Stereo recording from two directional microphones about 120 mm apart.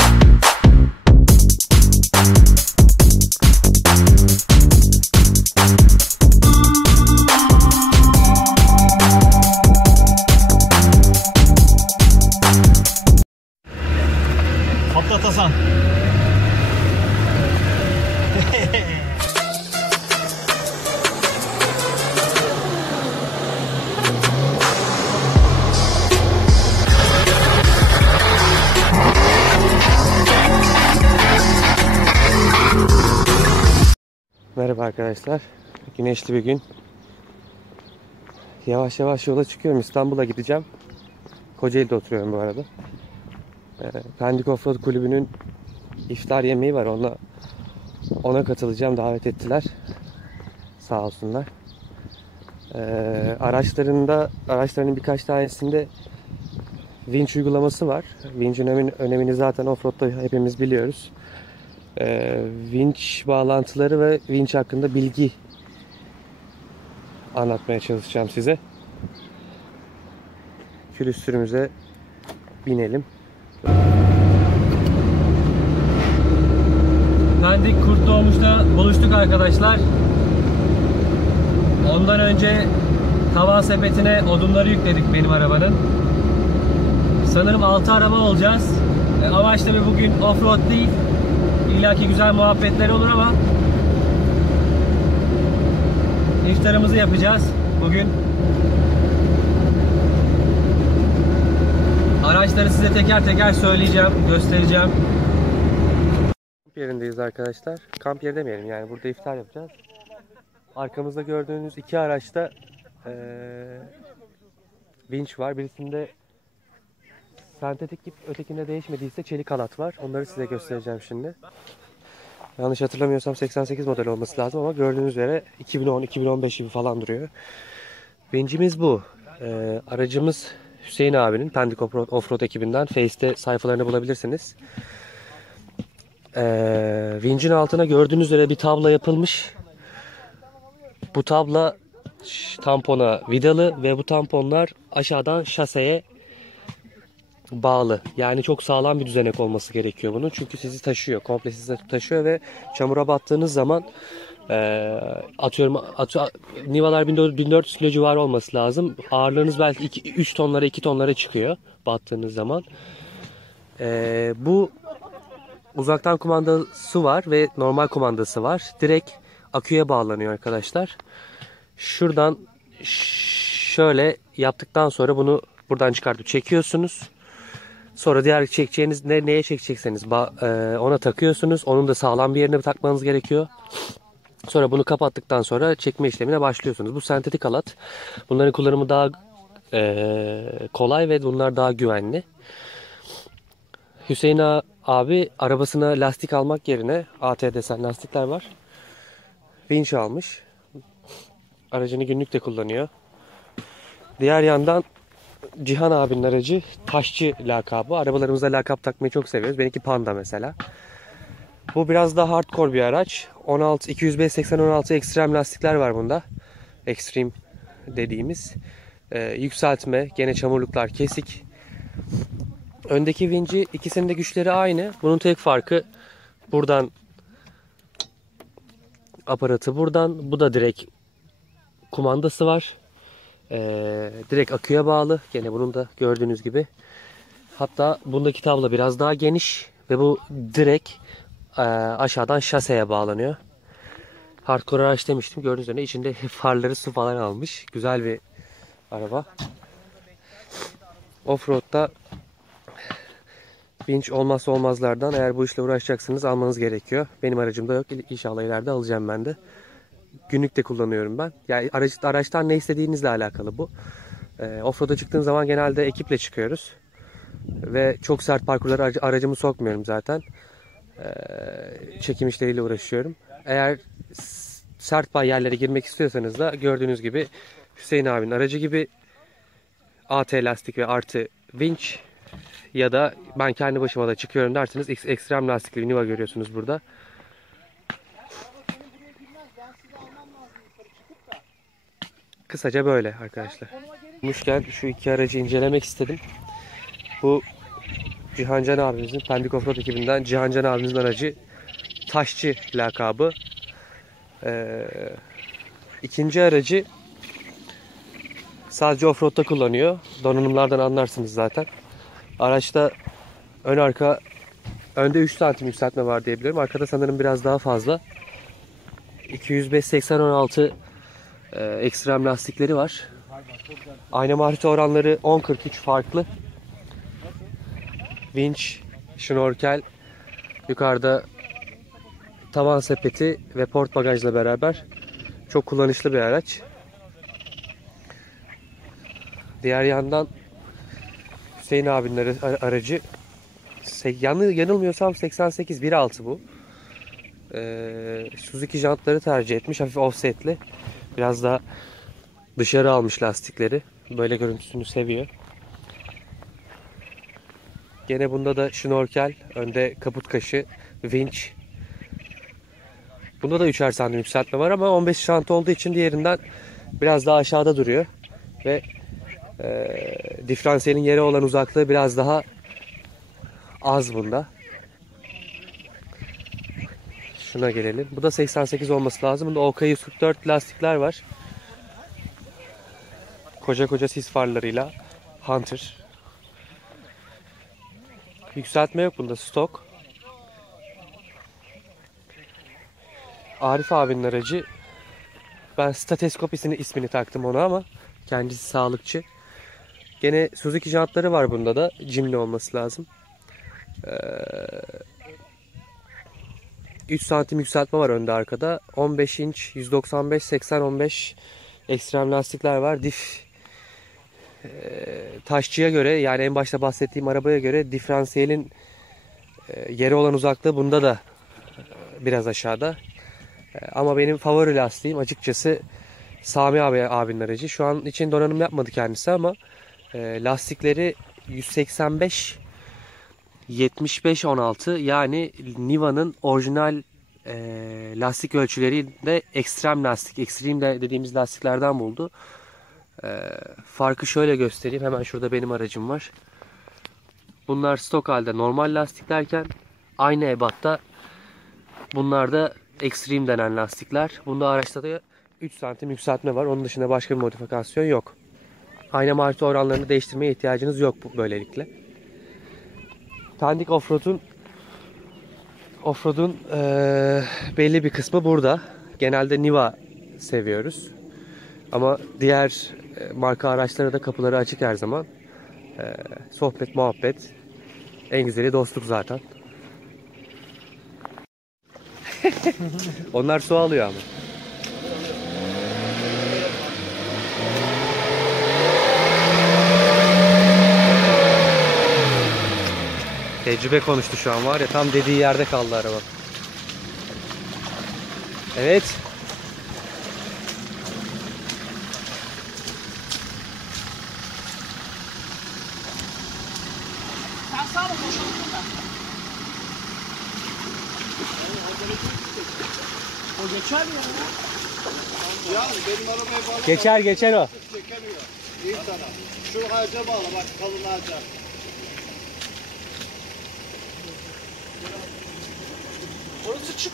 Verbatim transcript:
Patlat Hasan. Merhaba arkadaşlar. Güneşli bir gün. Yavaş yavaş yola çıkıyorum. İstanbul'a gideceğim. Kocaeli'de oturuyorum bu arada. Pendik Offroad Kulübü'nün iftar yemeği var. Ona, ona katılacağım. Davet ettiler. Sağ olsunlar. Ee, araçlarında, araçlarının birkaç tanesinde vinç uygulaması var. Vinç'in önemini zaten offroad'da hepimiz biliyoruz. Ee, vinç bağlantıları ve vinç hakkında bilgi anlatmaya çalışacağım size. Külüstürümüze binelim. Pendik Kurtdoğmuş'ta buluştuk arkadaşlar. Ondan önce tavan sepetine odunları yükledik benim arabanın. Sanırım altı araba olacağız. E, amaç tabi bugün offroad değil. İlla ki güzel muhabbetler olur ama iftarımızı yapacağız bugün. Araçları size teker teker söyleyeceğim, göstereceğim. Kamp yerindeyiz arkadaşlar. Kamp yeri demeyelim, yani burada iftar yapacağız. Arkamızda gördüğünüz iki araçta ee, vinç var. Birisinde sentetik ip, ötekinde değişmediyse çelik halat var. Onları size göstereceğim şimdi. Yanlış hatırlamıyorsam seksen sekiz model olması lazım ama gördüğünüz üzere iki bin on iki bin on beş gibi falan duruyor. Vincimiz bu. Ee, aracımız Hüseyin abinin Pendik Offroad, Offroad ekibinden. Face'te sayfalarını bulabilirsiniz. Ee, vincin altına gördüğünüz üzere bir tabla yapılmış. Bu tabla tampona vidalı ve bu tamponlar aşağıdan şaseye bağlı. Yani çok sağlam bir düzenek olması gerekiyor bunun. Çünkü sizi taşıyor. Komple sizi taşıyor ve çamura battığınız zaman e, atıyorum atı, Niva'lar bin dört yüz kilo civarı olması lazım. Ağırlığınız belki üç tonlara iki tonlara çıkıyor battığınız zaman. E, bu uzaktan kumandası var ve normal kumandası var. Direkt aküye bağlanıyor arkadaşlar. Şuradan şöyle yaptıktan sonra bunu buradan çıkartıp çekiyorsunuz. Sonra diğer çekeceğiniz ne, neye çekecekseniz ona takıyorsunuz. Onun da sağlam bir yerine takmanız gerekiyor. Sonra bunu kapattıktan sonra çekme işlemine başlıyorsunuz. Bu sentetik halat. Bunların kullanımı daha e, kolay ve bunlar daha güvenli. Hüseyin abi arabasına lastik almak yerine A T desen lastikler var. Vinç almış. Aracını günlük de kullanıyor. Diğer yandan Cihan abinin aracı Taşçı lakabı. Arabalarımızda lakap takmayı çok seviyoruz. Benimki Panda mesela. Bu biraz daha hardcore bir araç. on altı iki yüz beş seksen on altı ekstrem lastikler var bunda. Extreme dediğimiz. Ee, yükseltme, gene çamurluklar kesik. Öndeki vinci, ikisinin de güçleri aynı. Bunun tek farkı buradan aparatı buradan. Bu da direkt kumandası var. Ee, direkt aküye bağlı. Gene bunun da gördüğünüz gibi. Hatta bundaki tabla biraz daha geniş ve bu direkt e, aşağıdan şaseye bağlanıyor. Hardcore araç demiştim. Gördüğünüz üzere içinde farları su falan almış. Güzel bir araba. Offroad'da vinç olmazsa olmazlardan, eğer bu işle uğraşacaksınız almanız gerekiyor. Benim aracımda yok. İnşallah ileride alacağım ben de. Günlük de kullanıyorum ben. Yani araç, araçtan ne istediğinizle alakalı bu. E, Offroad'a çıktığım zaman genelde ekiple çıkıyoruz. Ve çok sert parkurlara aracı, aracımı sokmuyorum zaten. E, çekim işleriyle uğraşıyorum. Eğer sert yerlere girmek istiyorsanız da gördüğünüz gibi Hüseyin abinin aracı gibi A T lastik ve artı vinç ya da ben kendi başıma da çıkıyorum derseniz ekstrem lastikli Univa görüyorsunuz burada. Kısaca böyle arkadaşlar. Bulmuşken şu iki aracı incelemek istedim. Bu Cihancan abimizin, Pendik Offroad ekibinden Cihancan abimizin aracı. Taşçı lakabı. Ee, ikinci aracı sadece offroad'da kullanıyor. Donanımlardan anlarsınız zaten. Araçta ön arka önde üç santim yükseltme var diye biliyorum. Arkada sanırım biraz daha fazla. iki yüz beş seksen on altı e, ekstrem lastikleri var. Ayna marifet oranları on kırk üç farklı. Vinç, şnorkel, yukarıda tavan sepeti ve port bagajla beraber çok kullanışlı bir araç. Diğer yandan Hüseyin abinin aracı, yanılmıyorsam seksen sekiz bir altı bu. Ee, Suzuki jantları tercih etmiş, hafif offsetli. Biraz daha dışarı almış lastikleri. Böyle görüntüsünü seviyor. Gene bunda da şnorkel, önde kaput kaşı, vinç. Bunda da üçer santim yükseltme var ama on beş şant olduğu için diğerinden biraz daha aşağıda duruyor. Ve e, diferansiyelin yere olan uzaklığı biraz daha az bunda. Şuna gelelim. Bu da seksen sekiz olması lazım. Bunda O K yüz kırk dört lastikler var. Koca koca sis farlarıyla Hunter. Yükseltme yok bunda, stok. Arif abinin aracı. Ben Stateskop ismini taktım ona ama kendisi sağlıkçı. Gene Suzuki jantları var bunda da. Jimny olması lazım. Ee, üç santim yükseltme var önde arkada. on beş inç, yüz doksan beş seksen on beş ekstrem lastikler var. Dif e, taşçıya göre, yani en başta bahsettiğim arabaya göre diferansiyelin e, yere olan uzaklığı bunda da e, biraz aşağıda. E, ama benim favori lastiğim açıkçası Sami abi abinin aracı. Şu an için donanım yapmadı kendisi ama e, lastikleri yüz seksen beş yetmiş beş on altı, yani Niva'nın orijinal e, lastik ölçülerinde ekstrem lastik, ekstrem de dediğimiz lastiklerden buldu. E, farkı şöyle göstereyim. Hemen şurada benim aracım var. Bunlar stok halde normal lastiklerken aynı ebatta bunlar da ekstrem denen lastikler. Bunda araçta da üç santim yükseltme var. Onun dışında başka bir modifikasyon yok. Ayna marifet oranlarını değiştirmeye ihtiyacınız yok bu böylelikle. Pendik Offroad'un Offroad'un e, belli bir kısmı burada. Genelde Niva seviyoruz. Ama diğer e, marka araçlara da kapıları açık her zaman. E, sohbet, muhabbet. En güzeli dostluk zaten. Onlar su alıyor ama. Tecrübe konuştu şu an var ya, tam dediği yerde kaldı araba. Evet. Sen sağ ol, boşalttın da. O geçer mi ya? Ya benim arabaya bağlı. Geçer geçer o. Çekemiyor. İyi sana. Şu ağaca bağla bak, kalın ağaca. Orası çık.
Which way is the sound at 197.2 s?
30° left (ahead or behind).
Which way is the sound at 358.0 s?
5° left (ahead or behind).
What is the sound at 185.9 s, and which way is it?
Speech, 25° left (ahead or behind).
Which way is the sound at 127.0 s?
30° left (ahead or behind).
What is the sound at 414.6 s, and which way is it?
Speech, 15° left (ahead or behind).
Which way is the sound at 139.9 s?
20° left (ahead or behind).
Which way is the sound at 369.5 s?
25° left (ahead or behind).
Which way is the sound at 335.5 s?
25° left (ahead or behind).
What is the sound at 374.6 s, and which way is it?
Owl, 85° right.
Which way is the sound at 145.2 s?
75° left (ahead or behind).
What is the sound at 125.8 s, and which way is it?
Speech, 55° left (ahead or behind).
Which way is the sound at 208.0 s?
35° left (ahead or behind).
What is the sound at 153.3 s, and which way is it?
A man's voice, 35° left (ahead or behind).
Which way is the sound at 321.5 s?
20° left (ahead or behind).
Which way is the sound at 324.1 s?
15° left (ahead or behind).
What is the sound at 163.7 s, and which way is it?
Speech, 30° left (ahead or behind).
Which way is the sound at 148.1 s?
55° left (ahead or behind).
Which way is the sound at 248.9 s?
25° left (ahead or behind).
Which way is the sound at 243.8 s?
20° left (ahead or behind).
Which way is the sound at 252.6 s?
5° left (ahead or behind).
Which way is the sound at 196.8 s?
15° left (ahead or behind).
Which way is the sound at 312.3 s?
35° left (ahead or behind).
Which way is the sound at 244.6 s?
40° left (ahead or behind).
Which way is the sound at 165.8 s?
25° left (ahead or behind).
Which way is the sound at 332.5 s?
30° left (ahead or behind).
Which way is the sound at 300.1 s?
10° left (ahead or behind).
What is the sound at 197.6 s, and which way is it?
Speech, 50° left (ahead or behind).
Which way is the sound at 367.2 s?
35° left (ahead or behind).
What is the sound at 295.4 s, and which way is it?
Speech, 35° left (ahead or behind).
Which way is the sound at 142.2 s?
40° left (ahead or behind).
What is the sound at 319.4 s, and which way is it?
Speech, 15° left (ahead or behind).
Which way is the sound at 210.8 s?
15° left (ahead or behind).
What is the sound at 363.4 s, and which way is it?
Speech, 5° left (ahead or behind).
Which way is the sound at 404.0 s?
20° left (ahead or behind).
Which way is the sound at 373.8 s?
20° left (ahead or behind).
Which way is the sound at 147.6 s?
35° left (ahead or behind).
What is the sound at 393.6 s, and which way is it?
Speech, 15° left (ahead or behind).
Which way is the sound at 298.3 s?
20° left (ahead or behind).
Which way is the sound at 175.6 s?
15° left (ahead or behind).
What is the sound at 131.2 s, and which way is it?
Speech, 20° left (ahead or behind).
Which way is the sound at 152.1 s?
20° left (ahead or behind).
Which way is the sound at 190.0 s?
80° left.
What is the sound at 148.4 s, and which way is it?
Speech, 90° left.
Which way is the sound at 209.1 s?
30° left (ahead or behind).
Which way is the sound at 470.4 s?
30° left (ahead or behind).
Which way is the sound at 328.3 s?
Centre (ahead or behind).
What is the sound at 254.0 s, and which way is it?
Speech, 10° left (ahead or behind).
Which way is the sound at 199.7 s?
25° left (ahead or behind).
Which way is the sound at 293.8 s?
15° left (ahead or behind).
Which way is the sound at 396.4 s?
15° left (ahead or behind).